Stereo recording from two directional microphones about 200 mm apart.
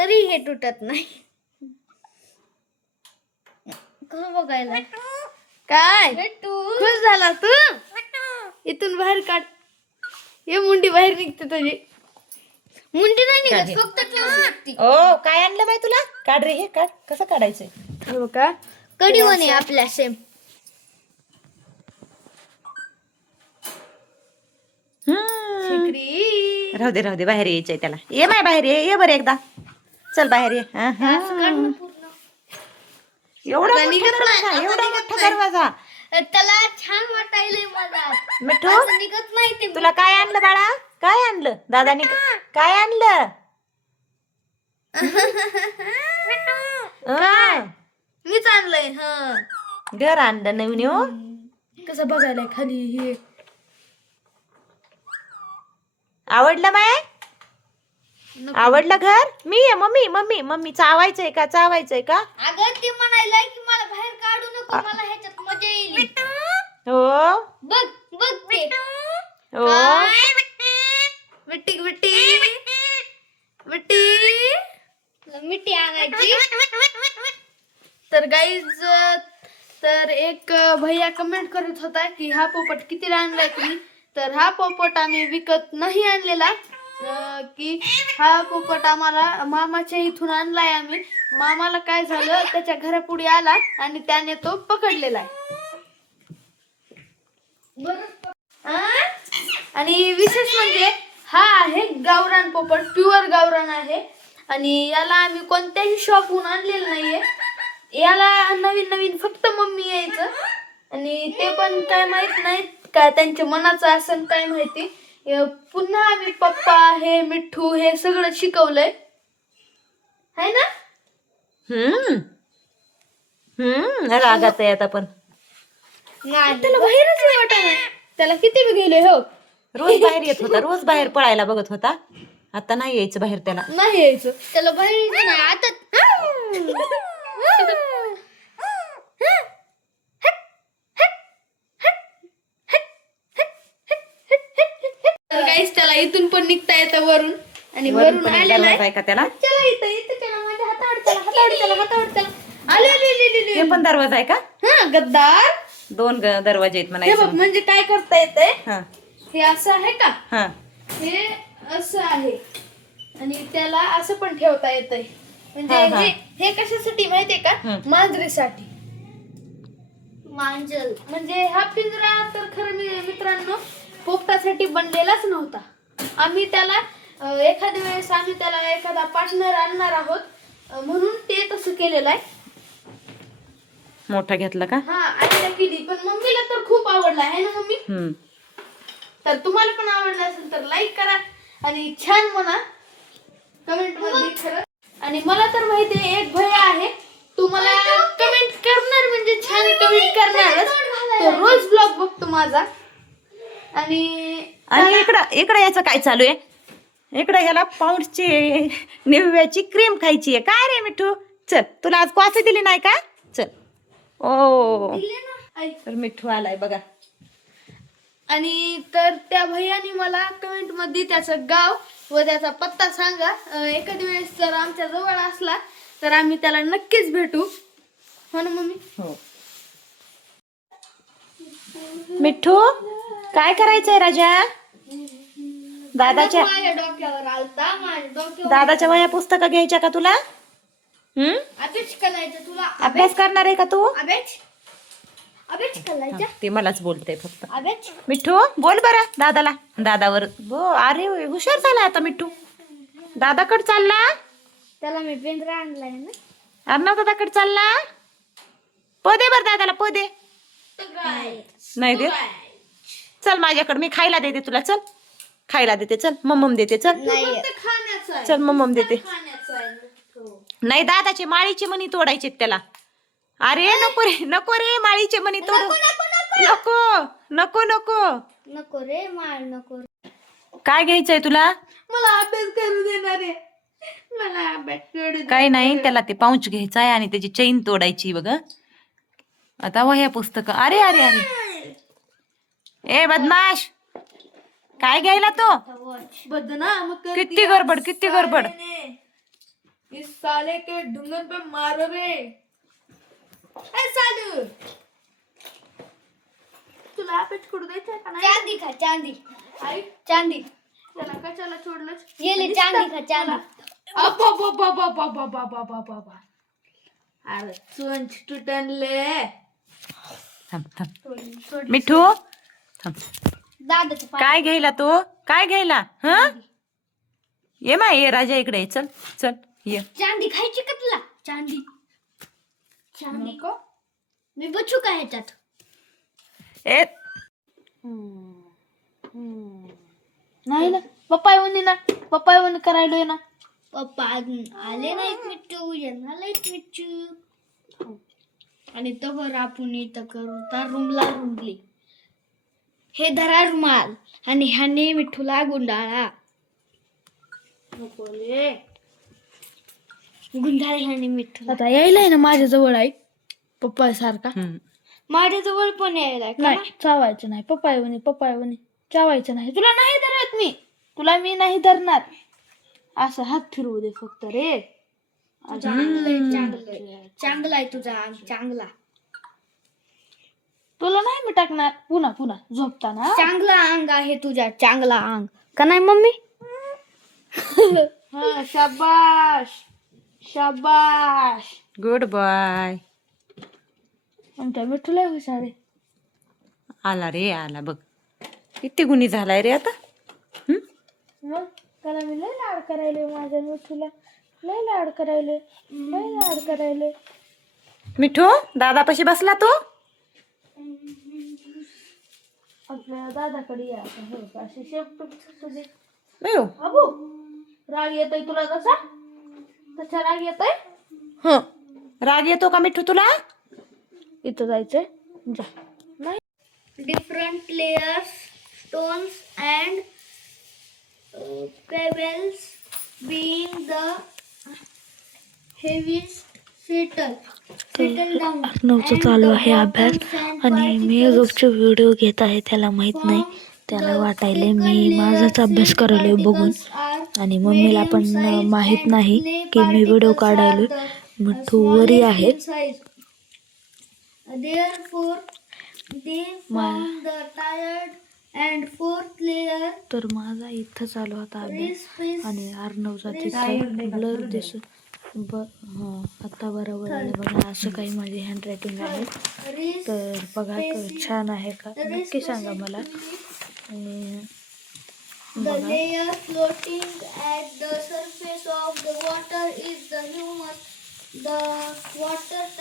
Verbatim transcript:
तरी हे तुटत नाही. कसं बघायला काय खुश झाला तू. इथून बाहेर काढ. हे मुंडी बाहेर निघते तुझी. मुंडी नाही निघत फक्त. ओ काय आणलं बाई तुला. काढ रे हे काढ. कसं काढायचंय हे बघा. कढीवणे आपल्या सेम. राहू दे राहू दे बाहेर यायचंय त्याला. ये माय बाहेर ये. ये बरं एकदा चल बाहेर ये. एवढा एवढा मोठा दरवाजा. त्याला छान वाटायलंय मला. मिठू निघत नाही. तुला काय आणलं बाळा. काय आणलं दादानी. काय आणलं. मीच आणलंय. हा घर आणलं नवीन. हो कसं बघायला खाली. हे आवडलं माय. आवडलं घर. मी मम्मी मम्मी मम्मी चावायचंय का चावायचंय का. अगं ती म्हणायला की मला बाहेर काढू नको. मला ह्याच्यात मजा येईल. हो बघ बघ ते. हो मिट्टी मिट्टी मिट्टी मिट्टी आणायची. तर गाईज तर एक भैया कमेंट करत होता की हा पोपट कितीला आणलाय तुम्ही. तर हा पोपट आम्ही विकत नाही आणलेला. की हा पोपट आम्हाला मामाच्या इथून आणलाय आम्ही. मामाला काय झालं त्याच्या घरापुढे आला आणि त्याने तो पकडलेला आहे. आणि विशेष म्हणजे हा आहे गावरान पोपट. प्युअर गावरान आहे. आणि याला आम्ही कोणत्याही शॉपहून आणलेलं नाहीये. याला नवीन नवीन फक्त मम्मी यायचं. आणि ते पण काय माहित नाही का त्यांच्या मनाचं असेल काय माहिती. पुन्हा आम्ही पप्पा हे मिठू हे सगळं शिकवलंय है ना. हम्म हम्म रागात आहे आता पण. त्याला बाहेरच वाटत. त्याला किती बी गेले. हो रोज बाहेर येत होता. रोज बाहेर पळायला बघत होता. आता नाही यायचं बाहेर. त्याला नाही यायचं. त्याला बाहेर यायचं नाही आता. गाईस त्याला इथून पण निघता येतं वरून. आणि वरून आलेला आहे का त्याला. चला इथं इथं त्याला माझ्या हातावर त्याला हातावर त्याला हातावर त्याला आले. हे पण दरवाजा आहे का. हा गद्दार. दोन दरवाजे आहेत म्हणायचं. म्हणजे काय करता येतंय. हे असं आहे का. हा हे असं आहे. आणि त्याला असं पण ठेवता येतंय. म्हणजे हे कशासाठी माहितीये का. मांजरीसाठी. मांजल म्हणजे हा पिंजरा तर खरं मित्रांनो पोपटासाठी बनलेलाच नव्हता. आम्ही त्याला एखाद्या वेळेस आम्ही त्याला एखादा पार्टनर आणणार आहोत म्हणून ते तसं केलेलं आहे. मोठा घेतला का. हा आईला केली पण मम्मीला तर खूप आवडला आहे ना मम्मी. तर तुम्हाला पण आवडला असेल तर लाईक करा आणि छान म्हणा कमेंट मध्ये खरं. आणि मला तर माहिती आहे एक भैया आहे तुम्हाला कमेंट करणार म्हणजे छान कमेंट करणारच. तो रोज ब्लॉग बघतो माझा. आणि आणि इकडं इकडं याचं काय चालू आहे. इकडं ह्याला पाऊंडची निव्याची क्रीम खायची आहे. काय रे मिठू चल तुला आज क्वासे दिली नाही का. चल ओ तर मिठू आलाय बघा. आणि तर त्या भैयानी मला कमेंट मध्ये त्याचं गाव व त्याचा पत्ता सांगा. एखाद्या वेळेस जर आमच्या जवळ असला तर आम्ही त्याला नक्कीच भेटू. हो ना मम्मी. हो मिठू काय करायचंय राजा. दादाच्या डोक्यावर आलता. माझ्या दादाच्या वह्या पुस्तकं घ्यायच्या का तुला. हम्म अभ्यास करायचा तुला. अभ्यास करणार आहे का तू. अभ्यास अभ्यास करायचा. ते मलाच बोलते फक्त. अभ्यास मिठू बोल बरं दादाला. दादावर हो. अरे हुशार झाला आता मिठू. दादाकडे चालला. त्याला मी पिंजरा आणलाय ना. अण्णा दादाकडे चालला. पदे बर दादाला पदे नाही दे. चल माझ्याकडे, मी खायला देते तुला. चल खायला देते. चल मम्मम देते. चल चल मम्मम देते. नाही दादाचे माळीचे मणी तोडायचे त्याला. अरे नको रे नको रे माळीचे मणी तोड. नको नको नको नको रे माळ नको. काय घ्यायचंय तुला? मला अभ्यास करू देणार आहे. मला अभ्यास करू. काय नाही, त्याला ते पाऊच घ्यायचा आहे आणि त्याची चैन तोडायची बघ. आता वह्या पुस्तक. अरे अरे अरे ए बदमाश, काय घ्यायला तो? किती गडबड किती गडबड. इस साले के डुंगर पे मारो रे. ए सालू, तुला अभ्यास करू द्यायचा का नाही? चांदी खा चांदी. आई चांदी. त्याला कशाला सोडलंस? ये ले चांदी खा चांदी. अबा बाबा बाबा बाबा बाबा बाबा. अरे चोंच तुटले. थांब थांब मिठू थांब. काय घ्यायला तो? काय घ्यायला? हा ये मा ये राजा इकडे. चल चल ये. चांदी खायची का तुला? चांदी चांदी को मी बचू का ह्याच्यात? ए नाही ना पप्पा येऊन ना. पप्पा येऊन करायलोय ना. पप्पा आले नाहीत मिठू. येणारच मिठू. आणि तवर आपण इथं करू तर रूमला रुंबली. हे धरा रुमाल आणि ह्याने मिठूला गुंडाळा. नको रे गुंडाळे ह्याने मिठू. आता यायलाय ना माझ्या जवळ. आहे पप्पा सारखा माझ्या जवळ पण यायलाय. नाही चावायचं नाही. पप्पा येऊन पप्पा येऊन चावायचं नाही. तुला नाही धरत मी. तुला मी नाही धरणार. असं हात फिरवू दे फक्त रे. चांगलं चांगलं चांगला आहे तुझा. चांगला तुला नाही मी टाकणार. पुन्हा पुन्हा झोपताना. चांगला अंग आहे तुझा. चांगला अंग का नाही मम्मी? हा शाबाश शाबाश. Good bye. आमच्या मिठूला हुशार आहे. आला रे आला बघ. किती गुणी झालाय रे आता. मग त्याला मी लय लाड करायले. माझ्या मिठूला लय लाड करायले. लय लाड करायले. मिठू दादापाशी बसला तो. आपल्या दादाकडे या. असे शेप अबू राग येतोय तुला कसा? तसा राग येतोय? ह राग येतो का मिठू तुला? इथं जायचंय. जा. नाही different layers stones and pebbles being the हेवीस्ट settle settle down. नवचा चालू आहे अभ्यास आणि मी गपचूप व्हिडिओ घेत आहे. त्याला माहित नाही. त्याला वाटायले मी माझाच अभ्यास करायलोय बघून. आणि मम्मीला पण माहित नाही की मी व्हिडिओ काढायलोय. मिठू वरी आहे. तर माझा इथं चालू होता अभ्यास आणि अर्णवचा तिथं ब्लर दिसत. ब हां आता बरोबर आलं बघा. असं काही माझी हँडरायटिंग आहे. तर बघा छान आहे का नक्की सांगा मला. आणि The layer floating at the surface of the water is the humus. The water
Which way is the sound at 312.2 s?
Centre (ahead or behind).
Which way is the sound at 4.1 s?
60° left (ahead or behind).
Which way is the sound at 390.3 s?
25° left (ahead or behind).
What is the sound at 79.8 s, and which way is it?
Female singing, 50° left (ahead or behind).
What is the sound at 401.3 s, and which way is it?
Speech, 40° right (ahead or behind).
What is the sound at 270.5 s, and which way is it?
A woman's voice, centre (ahead or behind).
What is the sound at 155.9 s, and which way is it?
Speech, 10° left (ahead or behind).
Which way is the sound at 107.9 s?
Centre (ahead or behind).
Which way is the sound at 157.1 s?
50° right (ahead or behind).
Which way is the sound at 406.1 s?
10° right (ahead or behind).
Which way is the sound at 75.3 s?
25° left (ahead or behind).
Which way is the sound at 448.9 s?
30° right (ahead or behind).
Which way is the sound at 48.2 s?
60° left (ahead or behind).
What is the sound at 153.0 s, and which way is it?
A child's voice, 40° right (ahead or behind).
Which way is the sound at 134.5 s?
45° left (ahead or behind).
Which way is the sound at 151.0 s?
25° right (ahead or behind).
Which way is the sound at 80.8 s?
Centre (ahead or behind).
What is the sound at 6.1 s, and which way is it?
A child's voice, 50° left (ahead or behind).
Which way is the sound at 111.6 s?
10° right (ahead or behind).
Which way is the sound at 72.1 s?
10° left (ahead or behind).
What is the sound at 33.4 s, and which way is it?
A woman's voice, 10° right (ahead or behind).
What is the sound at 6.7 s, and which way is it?
A woman's voice, 10° left (ahead or behind).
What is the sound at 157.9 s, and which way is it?
A woman's voice, 10° right (ahead or behind).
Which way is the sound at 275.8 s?
25° left (ahead or behind).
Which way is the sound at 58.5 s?
Centre (ahead or behind).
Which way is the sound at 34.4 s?
Centre (ahead or behind).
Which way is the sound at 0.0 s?
55° left (ahead or behind).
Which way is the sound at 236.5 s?
45° left (ahead or behind).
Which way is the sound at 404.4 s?
10° right (ahead or behind).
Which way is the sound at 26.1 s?
60° left (ahead or behind).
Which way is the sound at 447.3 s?
25° right (ahead or behind).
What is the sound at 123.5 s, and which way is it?
Speech, centre (ahead or behind).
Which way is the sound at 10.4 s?
5° right (ahead or behind).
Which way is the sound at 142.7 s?
55° right (ahead or behind).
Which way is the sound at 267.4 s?
50° left (ahead or behind).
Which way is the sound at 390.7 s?
30° left (ahead or behind).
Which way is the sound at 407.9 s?
Centre (ahead or behind).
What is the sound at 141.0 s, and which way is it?
Hiccup, 55° right (ahead or behind).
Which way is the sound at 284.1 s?
15° right (ahead or behind).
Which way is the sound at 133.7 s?
35° right (ahead or behind).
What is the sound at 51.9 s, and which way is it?
Speech, 40° left (ahead or behind).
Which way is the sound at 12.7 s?
55° left (ahead or behind).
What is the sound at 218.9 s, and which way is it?
A woman's voice, 15° right (ahead or behind).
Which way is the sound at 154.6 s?
35° right (ahead or behind).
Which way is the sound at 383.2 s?
50° right (ahead or behind).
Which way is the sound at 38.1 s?
15° left (ahead or behind).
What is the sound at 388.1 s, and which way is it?
A woman's voice, 30° left (ahead or behind).